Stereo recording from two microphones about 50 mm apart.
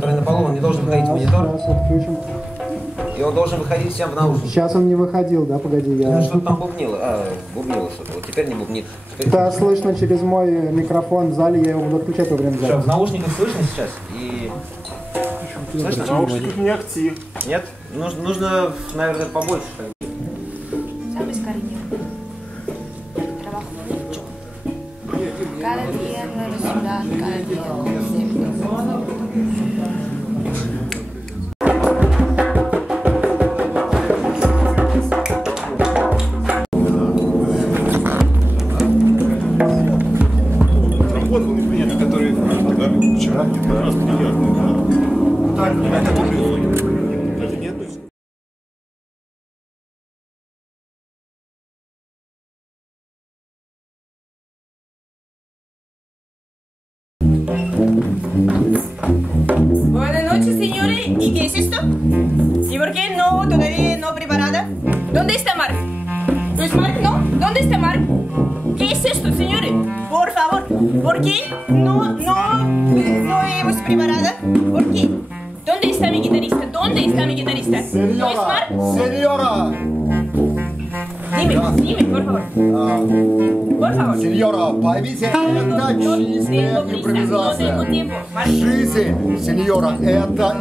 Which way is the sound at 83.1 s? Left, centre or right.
Right.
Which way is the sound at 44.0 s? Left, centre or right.
Centre.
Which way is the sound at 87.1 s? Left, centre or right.
Centre.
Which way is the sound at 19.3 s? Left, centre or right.
Right.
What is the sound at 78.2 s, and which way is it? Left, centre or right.
Speech, centre.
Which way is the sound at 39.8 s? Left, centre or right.
Right.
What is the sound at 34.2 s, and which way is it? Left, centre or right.
Music, centre.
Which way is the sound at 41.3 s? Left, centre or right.
Centre.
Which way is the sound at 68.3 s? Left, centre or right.
Centre.